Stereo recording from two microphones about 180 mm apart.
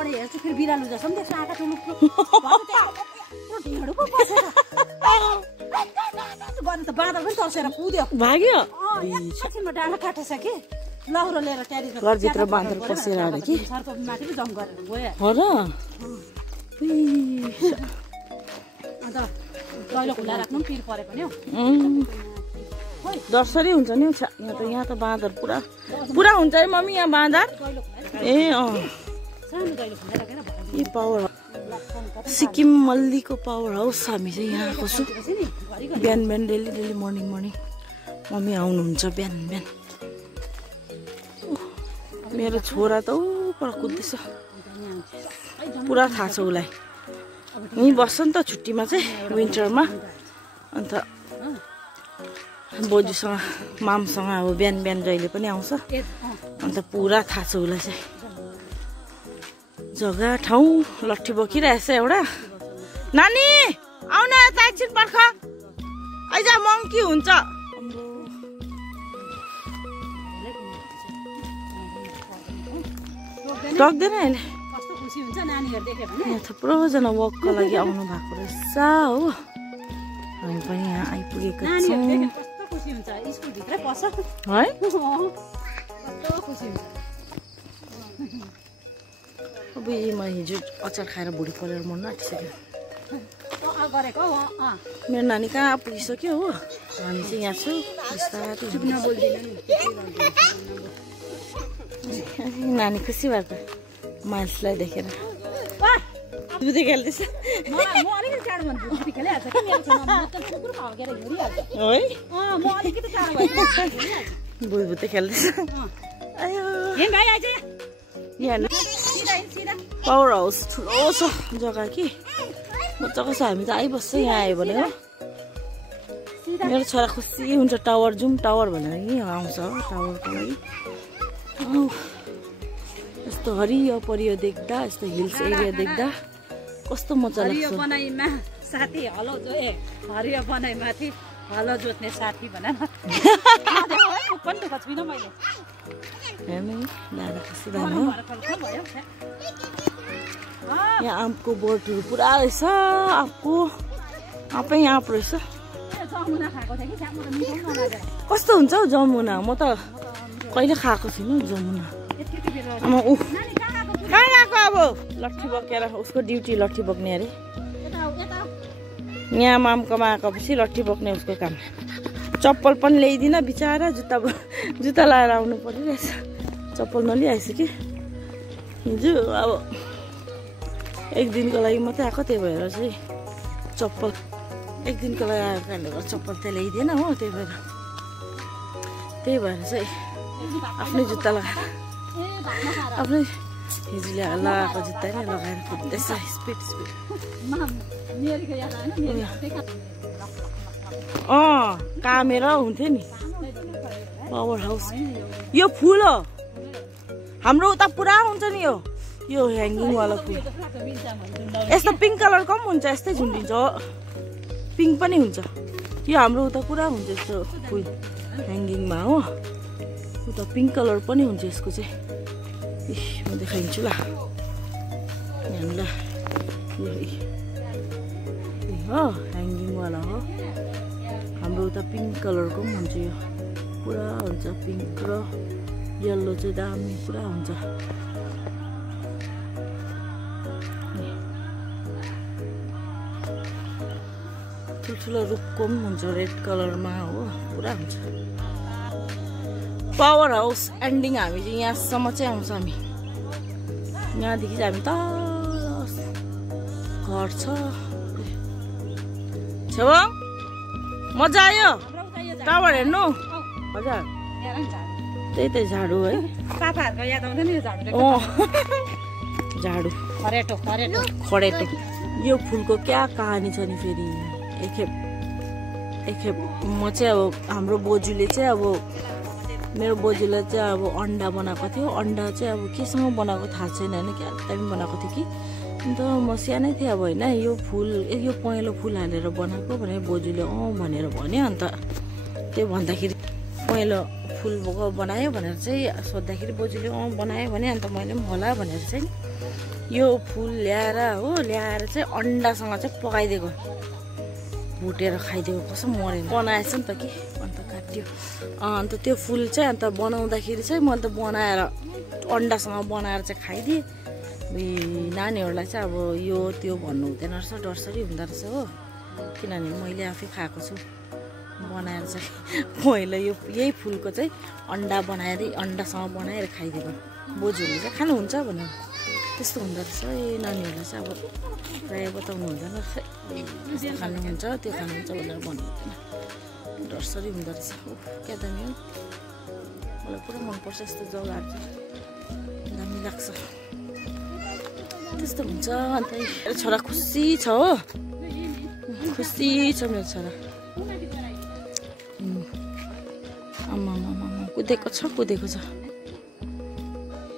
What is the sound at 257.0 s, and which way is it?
Music, centre (ahead or behind).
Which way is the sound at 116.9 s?
40° left (ahead or behind).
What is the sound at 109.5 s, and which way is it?
A woman's voice, 25° left (ahead or behind).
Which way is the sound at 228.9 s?
5° right (ahead or behind).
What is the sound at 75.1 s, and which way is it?
Music, 60° left (ahead or behind).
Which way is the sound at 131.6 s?
5° right (ahead or behind).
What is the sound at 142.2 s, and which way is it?
Speech, 15° left (ahead or behind).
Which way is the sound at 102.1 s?
10° left (ahead or behind).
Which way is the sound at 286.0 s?
5° right (ahead or behind).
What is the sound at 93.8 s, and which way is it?
Speech, 65° left (ahead or behind).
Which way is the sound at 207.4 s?
Centre (ahead or behind).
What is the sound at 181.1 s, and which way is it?
Speech, centre (ahead or behind).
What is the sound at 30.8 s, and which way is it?
Speech, 10° right (ahead or behind).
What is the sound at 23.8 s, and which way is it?
Speech, 15° left (ahead or behind).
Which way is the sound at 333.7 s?
Centre (ahead or behind).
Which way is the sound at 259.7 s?
Centre (ahead or behind).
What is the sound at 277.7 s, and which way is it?
Speech, 15° right (ahead or behind).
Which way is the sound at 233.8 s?
Centre (ahead or behind).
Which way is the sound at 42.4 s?
10° right (ahead or behind).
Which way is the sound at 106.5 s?
35° left (ahead or behind).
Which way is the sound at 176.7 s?
20° left (ahead or behind).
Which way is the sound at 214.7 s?
Centre (ahead or behind).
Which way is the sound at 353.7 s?
Centre (ahead or behind).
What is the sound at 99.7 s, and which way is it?
A child's voice, 70° right (ahead or behind).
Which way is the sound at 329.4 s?
Centre (ahead or behind).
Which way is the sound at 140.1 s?
45° left (ahead or behind).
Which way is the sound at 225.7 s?
Centre (ahead or behind).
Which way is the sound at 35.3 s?
35° left (ahead or behind).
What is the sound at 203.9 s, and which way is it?
Music, 10° left (ahead or behind).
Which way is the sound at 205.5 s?
15° left (ahead or behind).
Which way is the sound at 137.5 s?
60° left (ahead or behind).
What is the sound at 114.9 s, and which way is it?
Speech, 5° right (ahead or behind).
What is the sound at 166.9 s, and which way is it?
Speech, 10° right (ahead or behind).